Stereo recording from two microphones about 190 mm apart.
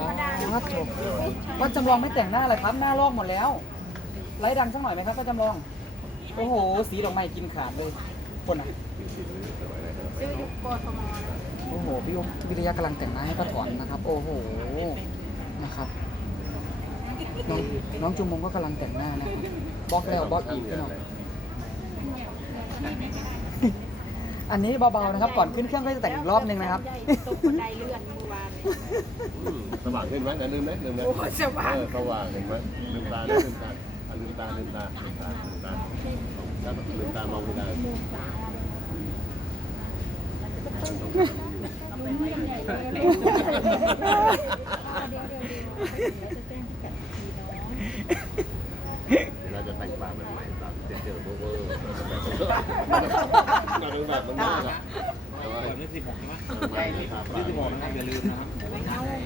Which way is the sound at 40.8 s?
25° right (ahead or behind).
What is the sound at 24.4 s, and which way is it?
Speech, 20° left (ahead or behind).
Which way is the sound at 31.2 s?
10° right (ahead or behind).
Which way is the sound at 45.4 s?
Centre (ahead or behind).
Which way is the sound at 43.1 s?
25° right (ahead or behind).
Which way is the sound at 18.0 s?
25° left (ahead or behind).